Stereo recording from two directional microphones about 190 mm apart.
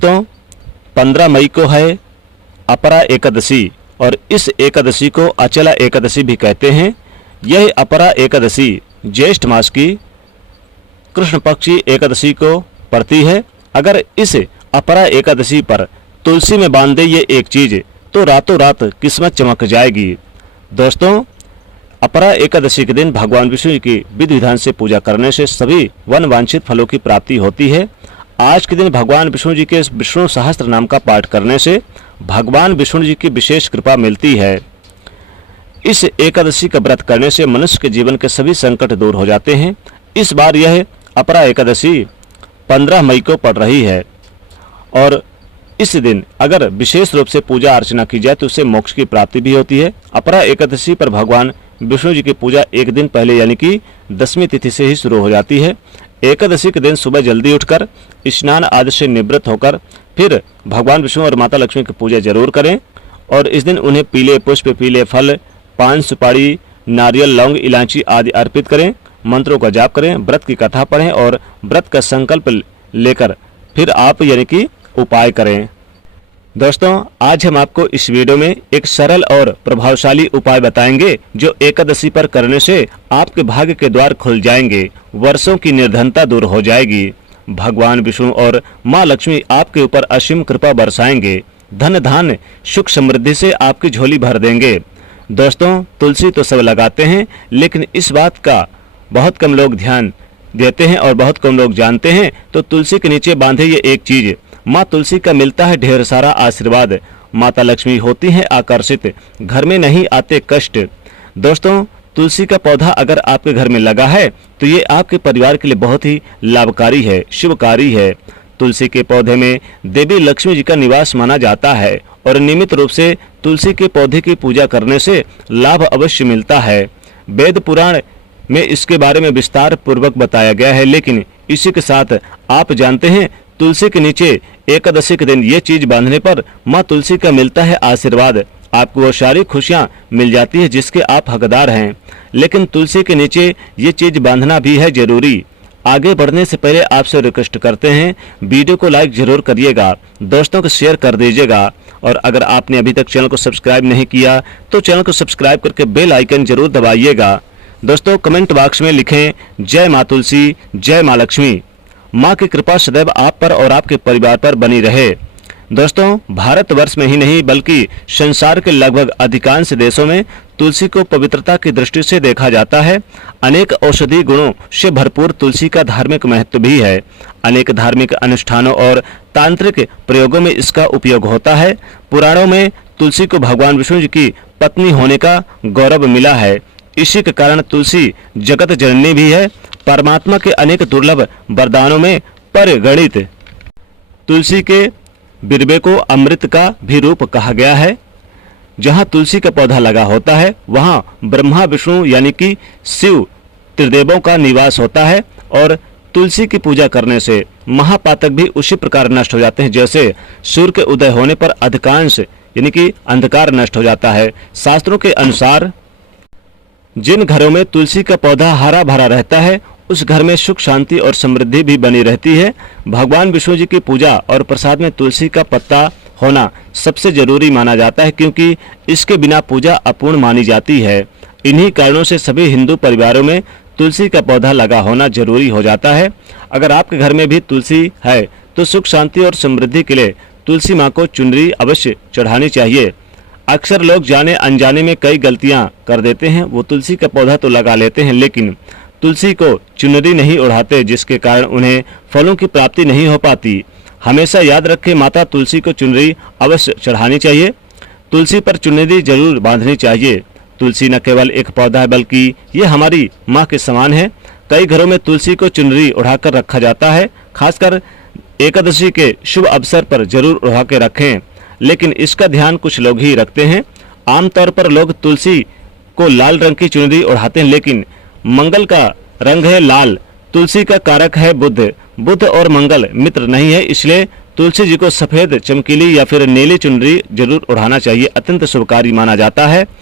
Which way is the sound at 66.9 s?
40° right (ahead or behind).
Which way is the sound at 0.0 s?
45° right (ahead or behind).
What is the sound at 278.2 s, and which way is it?
A man's voice, 30° right (ahead or behind).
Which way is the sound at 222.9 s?
45° right (ahead or behind).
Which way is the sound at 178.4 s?
50° right (ahead or behind).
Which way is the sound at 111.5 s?
40° right (ahead or behind).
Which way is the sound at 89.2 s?
45° right (ahead or behind).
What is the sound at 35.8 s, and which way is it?
Speech, 40° right (ahead or behind).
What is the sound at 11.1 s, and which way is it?
Speech, 45° right (ahead or behind).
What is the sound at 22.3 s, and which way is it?
Speech, 45° right (ahead or behind).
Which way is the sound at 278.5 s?
45° right (ahead or behind).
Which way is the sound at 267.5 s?
45° right (ahead or behind).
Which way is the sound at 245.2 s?
45° right (ahead or behind).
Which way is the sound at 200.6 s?
50° right (ahead or behind).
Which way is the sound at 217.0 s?
45° right (ahead or behind).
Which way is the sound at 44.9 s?
40° right (ahead or behind).